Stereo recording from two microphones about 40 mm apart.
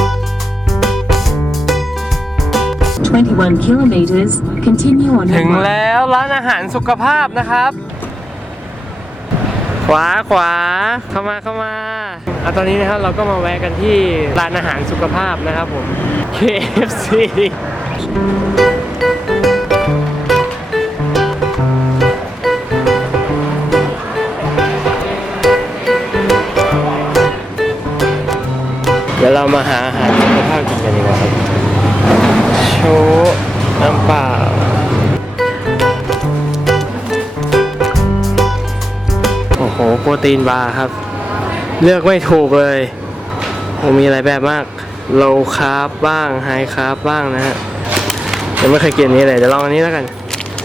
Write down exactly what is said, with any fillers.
twenty-one kilometers continue on ถึงแล้วร้านอาหารสุขภาพนะครับขวาขวาเข้ามาเข้ามาอ่ะตอนนี้นะครับเราก็มาแวะกันที่ร้านอาหารสุขภาพนะครับผม เค เอฟ ซี เดี๋ยวเรามาหาอาหารสุขภาพกินกันดีกว่าครับโชว์น้ำเปล่าโอ้โหโปรตีนบาร์ครับเลือกไม่ถูกเลยโอ้มีอะไรแบบมากโลคาร์บบ้างไฮคาร์บบ้างนะฮะยังไม่เคยกินนี้เลยเดี๋ยวลองอันนี้แล้วกัน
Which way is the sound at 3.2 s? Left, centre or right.
Centre.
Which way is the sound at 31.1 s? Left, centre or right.
Centre.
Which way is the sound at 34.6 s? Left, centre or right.
Right.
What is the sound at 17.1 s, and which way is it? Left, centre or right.
Speech, centre.